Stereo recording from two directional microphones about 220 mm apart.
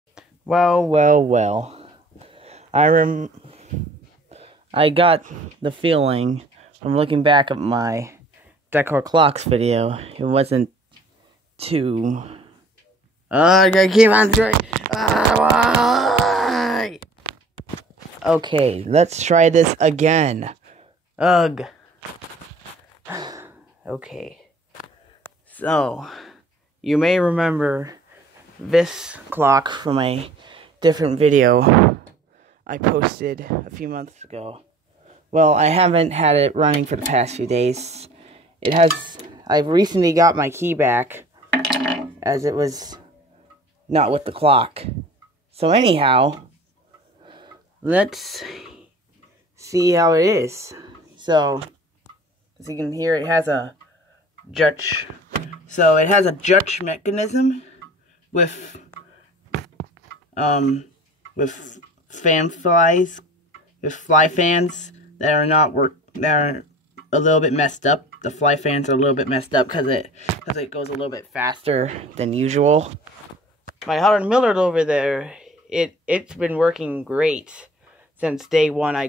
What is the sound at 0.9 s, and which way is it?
Speech, 35° right (ahead or behind).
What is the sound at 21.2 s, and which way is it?
Speech, centre (ahead or behind).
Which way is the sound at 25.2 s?
5° left (ahead or behind).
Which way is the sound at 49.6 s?
15° right (ahead or behind).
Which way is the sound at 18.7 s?
30° right (ahead or behind).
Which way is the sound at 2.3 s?
30° right (ahead or behind).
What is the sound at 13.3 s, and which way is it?
Speech, 5° right (ahead or behind).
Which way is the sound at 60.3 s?
30° left (ahead or behind).